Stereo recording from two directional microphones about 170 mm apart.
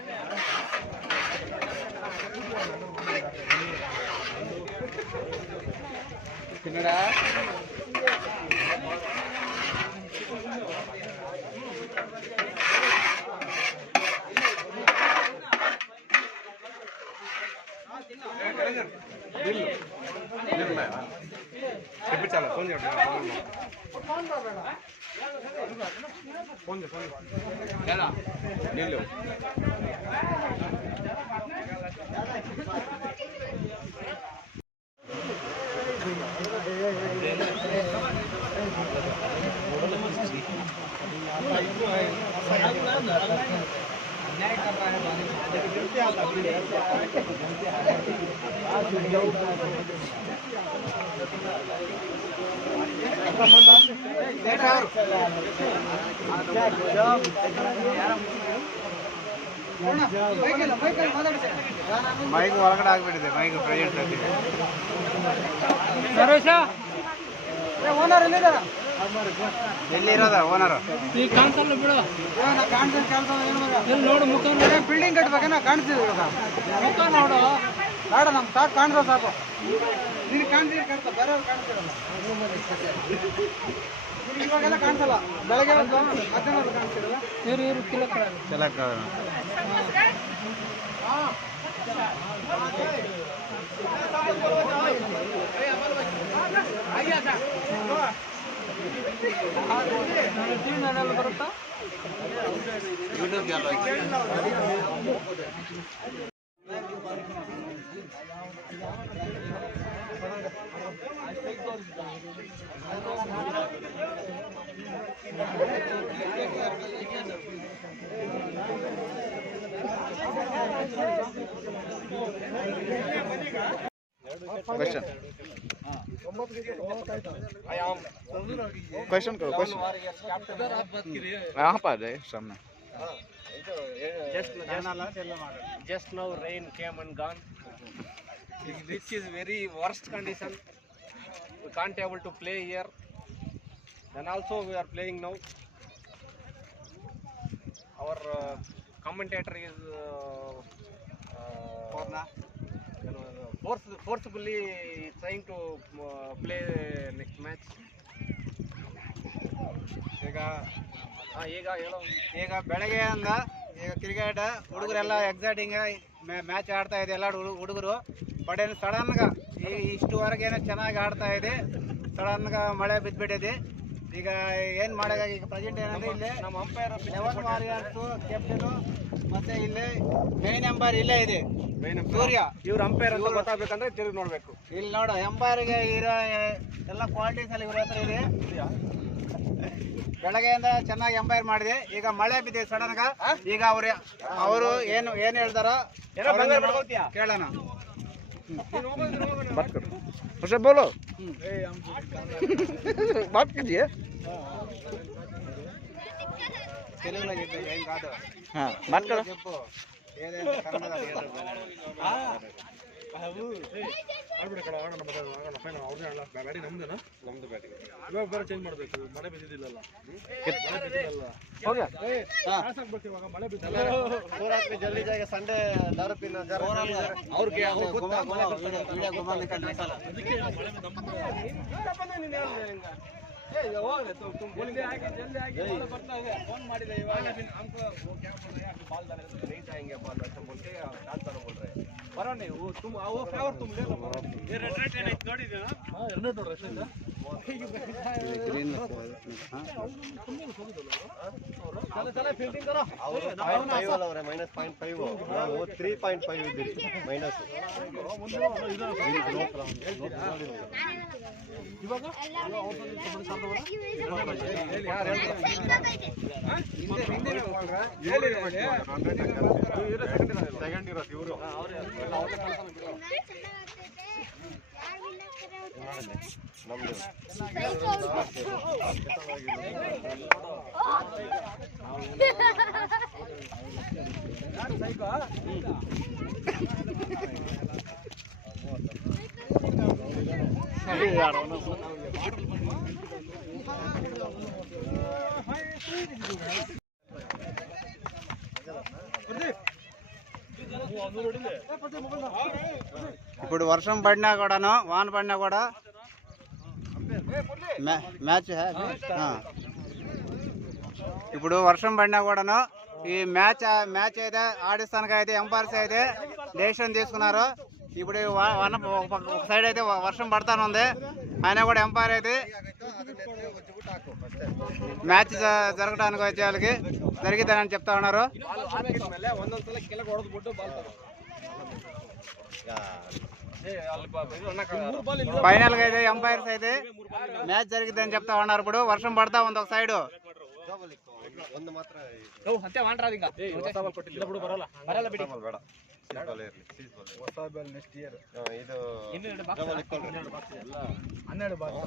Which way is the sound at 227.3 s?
85° right.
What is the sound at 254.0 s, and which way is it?
Speech, 15° left (ahead or behind).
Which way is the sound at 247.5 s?
50° left (ahead or behind).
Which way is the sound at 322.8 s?
85° left.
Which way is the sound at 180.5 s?
35° right (ahead or behind).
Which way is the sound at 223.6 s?
65° right (ahead or behind).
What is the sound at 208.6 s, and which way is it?
Speech, centre (ahead or behind).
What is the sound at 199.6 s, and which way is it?
Speech, 15° left (ahead or behind).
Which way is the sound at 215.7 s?
90° right.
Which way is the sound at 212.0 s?
45° left (ahead or behind).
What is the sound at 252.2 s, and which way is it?
Speech, 65° left (ahead or behind).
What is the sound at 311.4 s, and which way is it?
Speech, 5° right (ahead or behind).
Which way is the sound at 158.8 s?
20° left (ahead or behind).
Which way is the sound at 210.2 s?
20° left (ahead or behind).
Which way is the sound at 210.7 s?
40° left (ahead or behind).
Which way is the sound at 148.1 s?
5° left (ahead or behind).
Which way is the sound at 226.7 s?
45° left (ahead or behind).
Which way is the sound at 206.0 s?
45° left (ahead or behind).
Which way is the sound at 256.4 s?
85° left.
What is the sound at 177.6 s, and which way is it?
Speech, 15° right (ahead or behind).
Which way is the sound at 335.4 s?
10° right (ahead or behind).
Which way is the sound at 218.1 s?
75° right (ahead or behind).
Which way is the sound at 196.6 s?
45° right (ahead or behind).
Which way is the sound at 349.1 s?
80° right.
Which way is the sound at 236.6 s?
50° left (ahead or behind).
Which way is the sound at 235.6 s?
40° left (ahead or behind).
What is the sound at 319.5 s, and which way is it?
Speech, 10° right (ahead or behind).